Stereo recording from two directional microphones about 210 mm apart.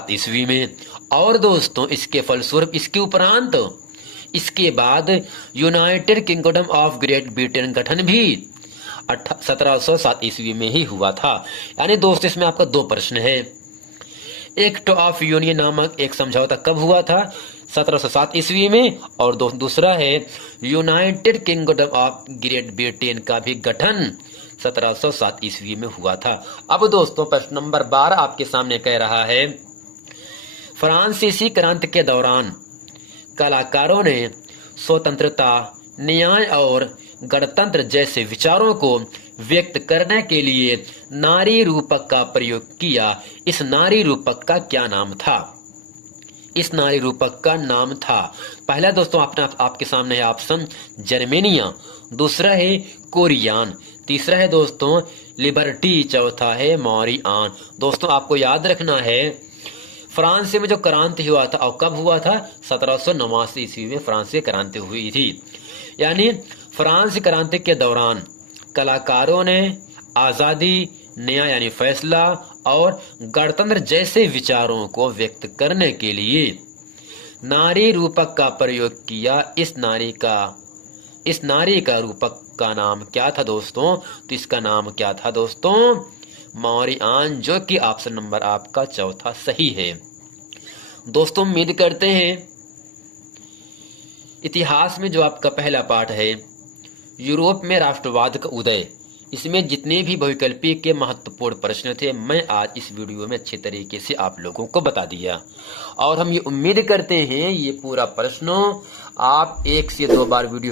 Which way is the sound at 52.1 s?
40° right (ahead or behind).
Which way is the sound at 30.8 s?
40° right (ahead or behind).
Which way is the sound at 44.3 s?
40° right (ahead or behind).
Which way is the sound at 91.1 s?
40° right (ahead or behind).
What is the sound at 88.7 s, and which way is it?
A man's voice, 35° right (ahead or behind).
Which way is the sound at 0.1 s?
45° right (ahead or behind).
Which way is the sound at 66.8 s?
40° right (ahead or behind).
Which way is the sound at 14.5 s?
45° right (ahead or behind).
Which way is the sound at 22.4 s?
40° right (ahead or behind).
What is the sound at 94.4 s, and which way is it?
A man's voice, 40° right (ahead or behind).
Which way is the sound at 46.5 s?
40° right (ahead or behind).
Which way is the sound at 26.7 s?
20° right (ahead or behind).